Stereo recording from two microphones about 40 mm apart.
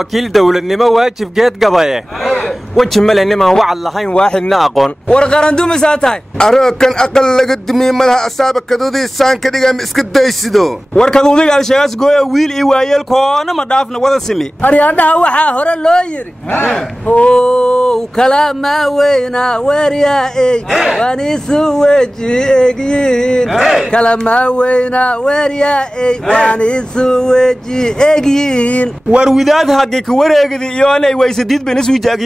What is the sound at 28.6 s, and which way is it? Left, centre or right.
Speech, left.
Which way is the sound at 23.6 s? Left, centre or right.
Centre.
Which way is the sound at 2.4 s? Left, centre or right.
Centre.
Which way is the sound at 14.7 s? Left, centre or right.
Left.